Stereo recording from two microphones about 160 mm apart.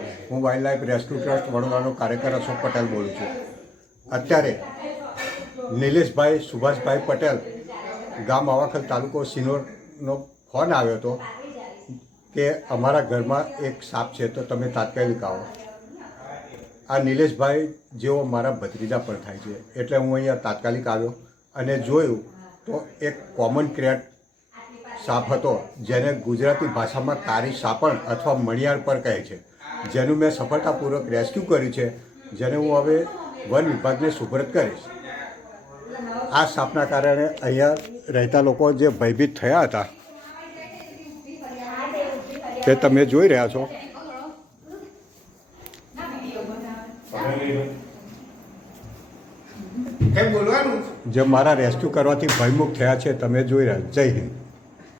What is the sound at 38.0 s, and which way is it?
Speech, 60° left (ahead or behind).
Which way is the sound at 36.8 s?
15° left (ahead or behind).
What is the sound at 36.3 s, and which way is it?
A man's voice, centre (ahead or behind).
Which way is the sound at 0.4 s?
Centre (ahead or behind).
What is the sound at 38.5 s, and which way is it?
Speech, 30° left (ahead or behind).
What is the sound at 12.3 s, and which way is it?
Speech, centre (ahead or behind).